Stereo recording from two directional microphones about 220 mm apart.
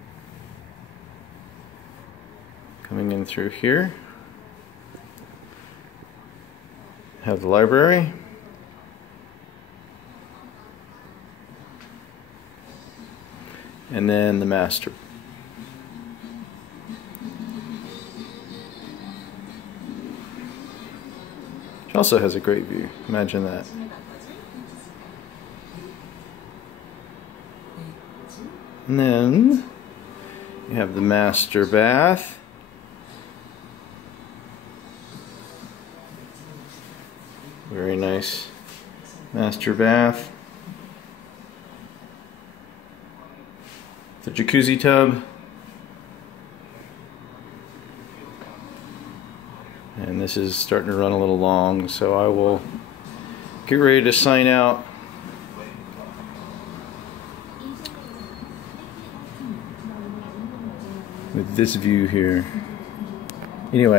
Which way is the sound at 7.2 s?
15° left (ahead or behind).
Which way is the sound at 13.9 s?
5° left (ahead or behind).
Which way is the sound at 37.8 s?
5° left (ahead or behind).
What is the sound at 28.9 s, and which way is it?
Speech, 10° left (ahead or behind).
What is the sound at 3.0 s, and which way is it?
Speech, 25° left (ahead or behind).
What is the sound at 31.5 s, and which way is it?
Speech, 10° left (ahead or behind).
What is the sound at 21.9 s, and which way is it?
Speech, 10° left (ahead or behind).